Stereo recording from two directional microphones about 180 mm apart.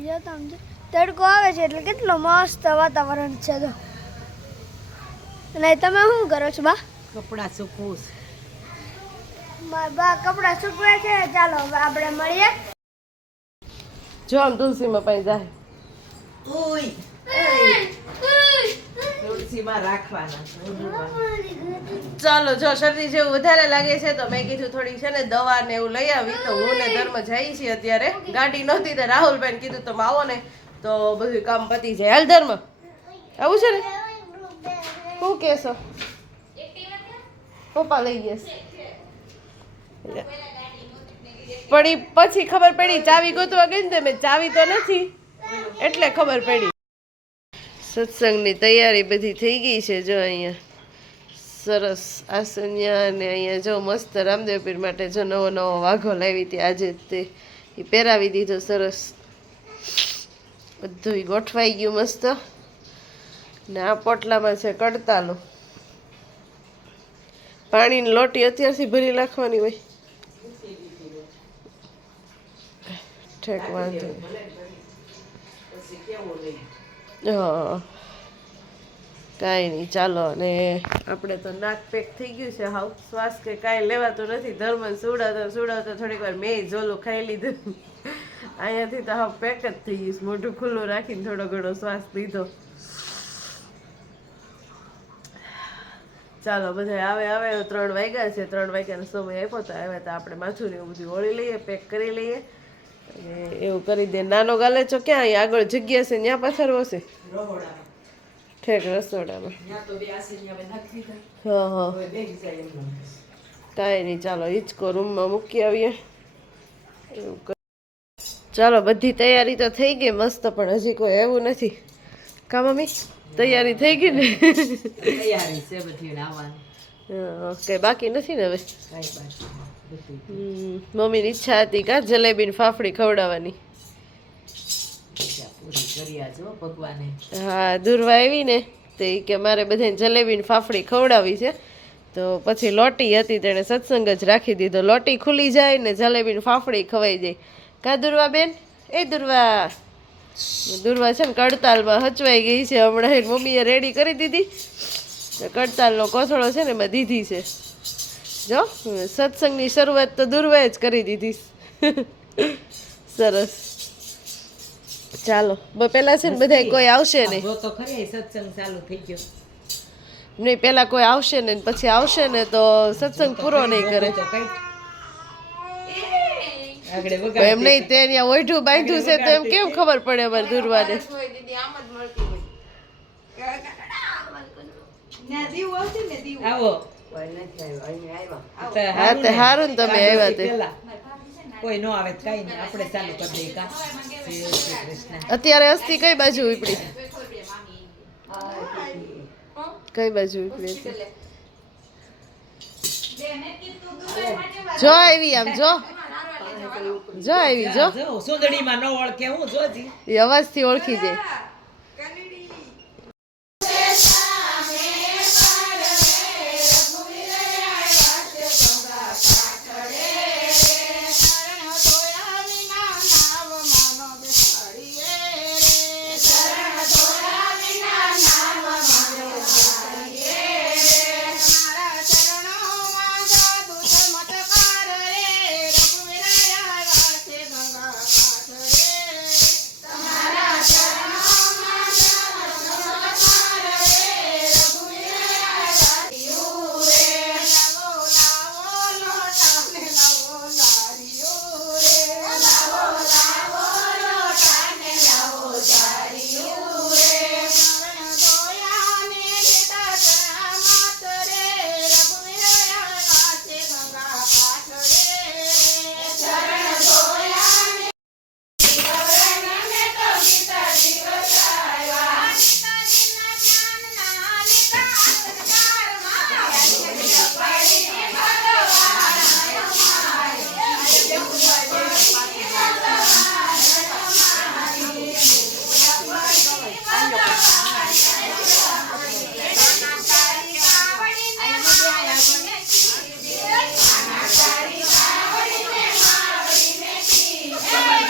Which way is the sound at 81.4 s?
15° left (ahead or behind).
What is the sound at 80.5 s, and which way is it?
Speech, 40° left (ahead or behind).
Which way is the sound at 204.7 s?
25° left (ahead or behind).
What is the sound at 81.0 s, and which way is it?
Speech, 55° left (ahead or behind).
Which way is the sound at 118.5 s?
5° left (ahead or behind).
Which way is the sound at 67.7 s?
10° left (ahead or behind).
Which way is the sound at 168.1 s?
55° left (ahead or behind).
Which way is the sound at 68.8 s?
15° left (ahead or behind).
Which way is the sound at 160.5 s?
15° left (ahead or behind).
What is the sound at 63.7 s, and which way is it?
Speech, centre (ahead or behind).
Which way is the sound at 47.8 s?
5° left (ahead or behind).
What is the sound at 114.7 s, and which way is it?
A woman's voice, 5° left (ahead or behind).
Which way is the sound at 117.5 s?
Centre (ahead or behind).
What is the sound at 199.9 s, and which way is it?
A woman's voice, 20° left (ahead or behind).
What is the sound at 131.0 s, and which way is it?
A woman's voice, 5° left (ahead or behind).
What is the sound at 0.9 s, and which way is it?
A woman's voice, centre (ahead or behind).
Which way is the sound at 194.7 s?
25° left (ahead or behind).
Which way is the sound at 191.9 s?
55° left (ahead or behind).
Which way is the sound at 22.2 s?
Centre (ahead or behind).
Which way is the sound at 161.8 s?
15° left (ahead or behind).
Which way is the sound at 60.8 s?
Centre (ahead or behind).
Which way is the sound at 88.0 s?
10° left (ahead or behind).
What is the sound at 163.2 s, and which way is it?
Speech, 10° left (ahead or behind).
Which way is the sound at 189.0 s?
15° left (ahead or behind).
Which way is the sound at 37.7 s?
15° right (ahead or behind).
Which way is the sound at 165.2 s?
15° left (ahead or behind).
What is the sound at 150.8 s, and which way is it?
Speech, 5° left (ahead or behind).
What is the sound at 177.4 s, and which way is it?
Speech, 15° left (ahead or behind).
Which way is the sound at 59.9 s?
5° left (ahead or behind).